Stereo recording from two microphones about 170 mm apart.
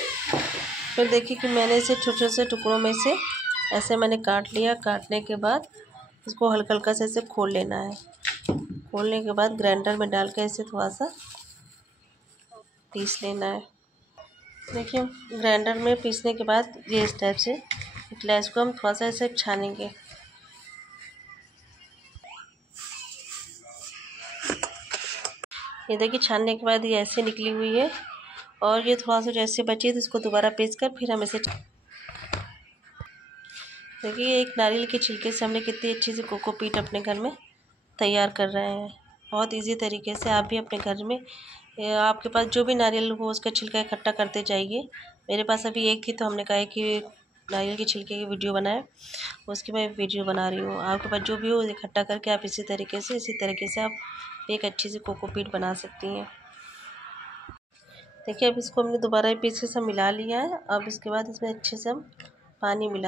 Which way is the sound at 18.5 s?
5° left (ahead or behind).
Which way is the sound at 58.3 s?
Centre (ahead or behind).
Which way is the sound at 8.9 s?
10° right (ahead or behind).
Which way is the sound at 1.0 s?
10° right (ahead or behind).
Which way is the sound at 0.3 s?
15° right (ahead or behind).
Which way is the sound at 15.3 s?
Centre (ahead or behind).